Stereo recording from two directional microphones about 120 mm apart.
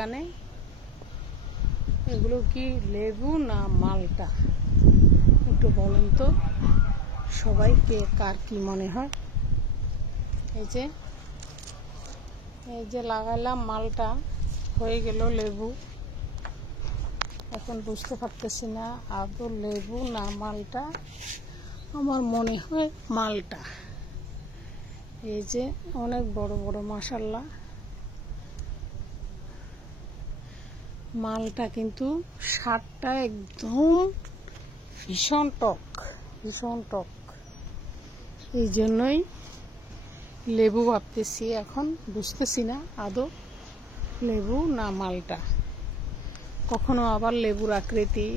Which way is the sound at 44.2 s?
20° right (ahead or behind).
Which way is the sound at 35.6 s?
20° left (ahead or behind).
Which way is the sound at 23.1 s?
20° left (ahead or behind).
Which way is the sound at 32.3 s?
20° right (ahead or behind).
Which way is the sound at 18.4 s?
25° left (ahead or behind).